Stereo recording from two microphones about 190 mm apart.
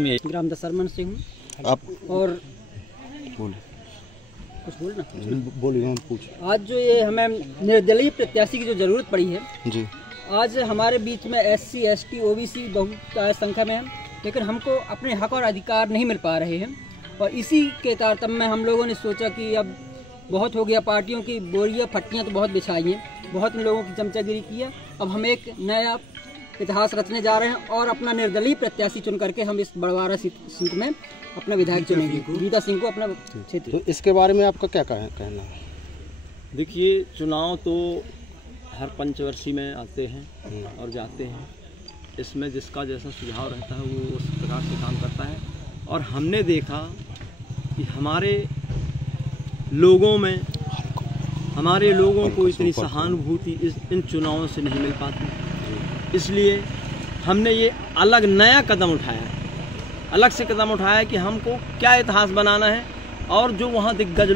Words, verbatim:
ग्राम दशरमन से हूँ आप और बोल कुछ बोल ना बोलिए पूछ। आज जो ये हमें निर्दलीय प्रत्याशी की जो जरूरत पड़ी है जी, आज हमारे बीच में S C S T O B C बहुत संख्या में है, लेकिन हमको अपने हक और अधिकार नहीं मिल पा रहे हैं। और इसी के तारतम्य में हम लोगों ने सोचा कि अब बहुत हो गया, पार्टियों की बोरियां फट्टियां तो बहुत बिछाई हैं, बहुत उन लोगों की चमचागिरी की है। अब हम एक नया इतिहास रचने जा रहे हैं और अपना निर्दलीय प्रत्याशी चुन करके हम इस बड़वारा सीट में अपना विधायक चुनेंगे, गीता सिंह को अपना क्षेत्र। तो इसके बारे में आपका क्या कहना है? देखिए, चुनाव तो हर पंचवर्षीय में आते हैं और जाते हैं, इसमें जिसका जैसा सुझाव रहता है वो उस प्रकार से काम करता है। और हमने देखा कि हमारे लोगों में हमारे लोगों को इतनी सहानुभूति इस इन चुनावों से नहीं मिल पाती, इसलिए हमने ये अलग नया कदम उठाया, अलग से कदम उठाया कि हमको क्या इतिहास बनाना है। और जो वहाँ दिग्गज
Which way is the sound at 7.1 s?
15° left (ahead or behind).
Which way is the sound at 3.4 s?
35° left (ahead or behind).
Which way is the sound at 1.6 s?
40° left (ahead or behind).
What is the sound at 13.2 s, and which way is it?
Speech, 30° left (ahead or behind).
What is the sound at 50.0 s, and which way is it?
Speech, 30° left (ahead or behind).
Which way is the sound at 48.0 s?
20° left (ahead or behind).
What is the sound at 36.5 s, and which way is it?
A man's voice, 30° left (ahead or behind).